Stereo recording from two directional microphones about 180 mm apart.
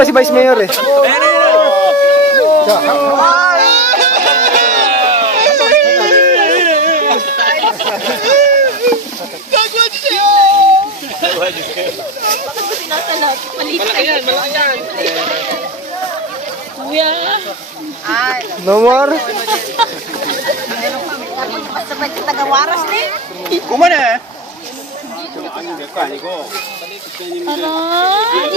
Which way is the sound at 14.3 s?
45° right (ahead or behind).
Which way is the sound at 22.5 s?
10° right (ahead or behind).